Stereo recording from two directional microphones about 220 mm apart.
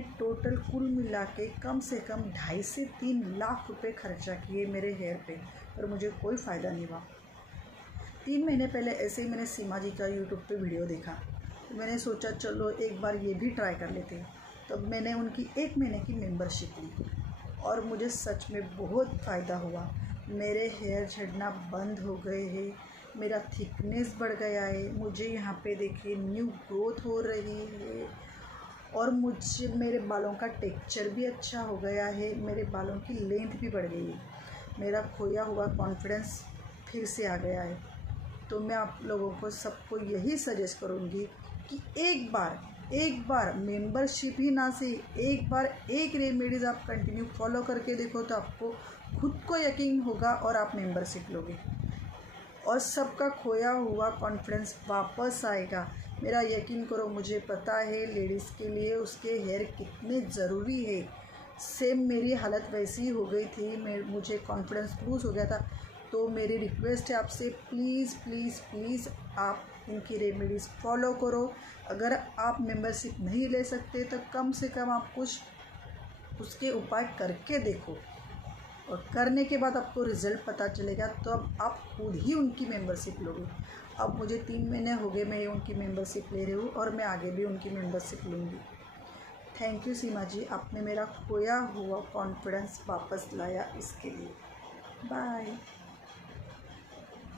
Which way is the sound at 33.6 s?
15° left (ahead or behind).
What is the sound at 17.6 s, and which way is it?
A woman's voice, 15° left (ahead or behind).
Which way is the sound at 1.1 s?
15° left (ahead or behind).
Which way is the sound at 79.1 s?
15° left (ahead or behind).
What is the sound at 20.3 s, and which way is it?
A woman's voice, 15° left (ahead or behind).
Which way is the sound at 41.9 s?
15° left (ahead or behind).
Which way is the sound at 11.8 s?
15° left (ahead or behind).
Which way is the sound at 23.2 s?
15° left (ahead or behind).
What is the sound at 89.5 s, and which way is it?
Speech, 15° left (ahead or behind).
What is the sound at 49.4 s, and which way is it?
A woman's voice, 15° left (ahead or behind).